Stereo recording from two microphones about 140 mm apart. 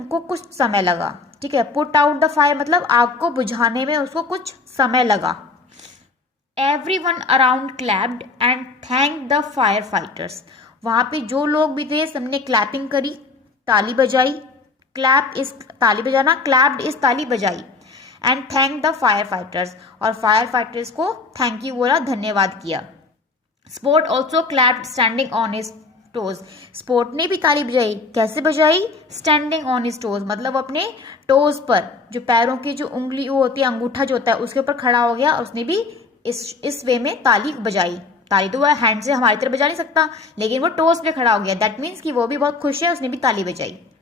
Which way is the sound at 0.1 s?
45° right (ahead or behind).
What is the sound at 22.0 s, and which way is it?
A woman's voice, 45° right (ahead or behind).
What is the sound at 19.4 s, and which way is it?
A woman's voice, 45° right (ahead or behind).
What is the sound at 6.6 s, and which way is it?
A woman's voice, 50° right (ahead or behind).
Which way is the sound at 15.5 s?
25° right (ahead or behind).